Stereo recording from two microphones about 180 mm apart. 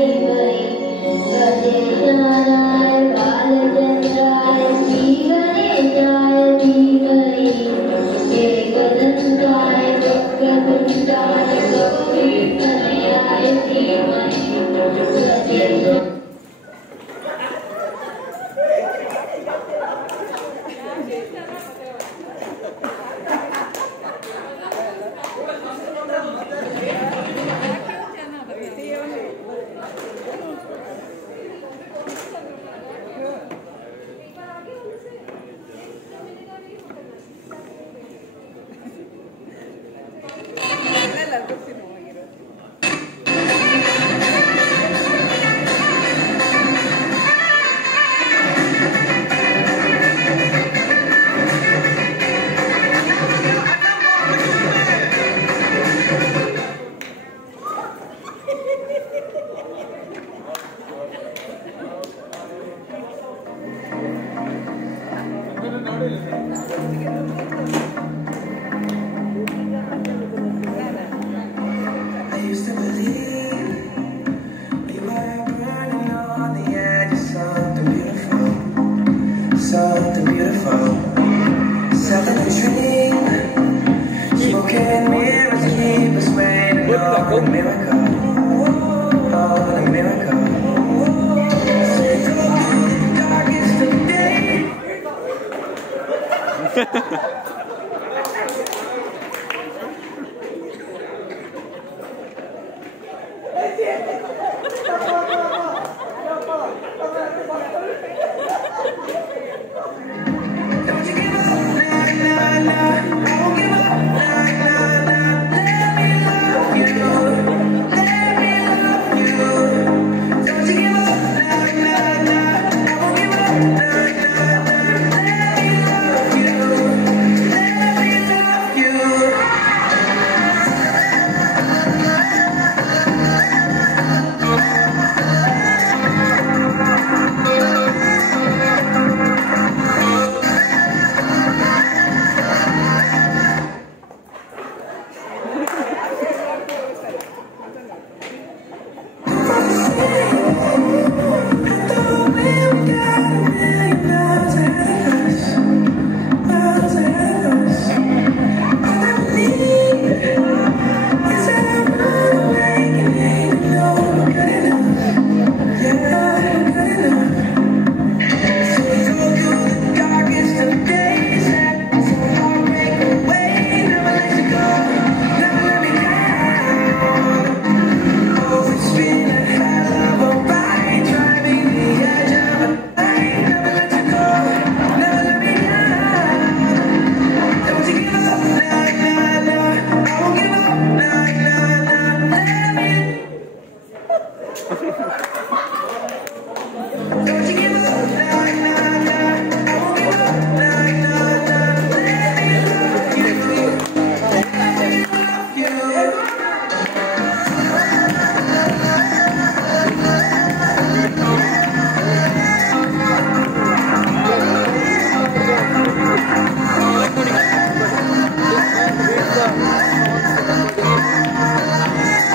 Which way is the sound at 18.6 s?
45° right (ahead or behind).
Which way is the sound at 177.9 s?
20° left (ahead or behind).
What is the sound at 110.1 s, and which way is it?
Music, 20° left (ahead or behind).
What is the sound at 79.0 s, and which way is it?
Music, 20° left (ahead or behind).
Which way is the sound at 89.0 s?
20° left (ahead or behind).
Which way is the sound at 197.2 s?
20° left (ahead or behind).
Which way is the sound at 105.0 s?
30° left (ahead or behind).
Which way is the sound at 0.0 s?
30° left (ahead or behind).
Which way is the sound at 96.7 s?
Centre (ahead or behind).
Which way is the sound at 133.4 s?
20° left (ahead or behind).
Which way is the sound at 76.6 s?
20° left (ahead or behind).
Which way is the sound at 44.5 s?
20° left (ahead or behind).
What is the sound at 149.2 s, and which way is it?
Music, 20° left (ahead or behind).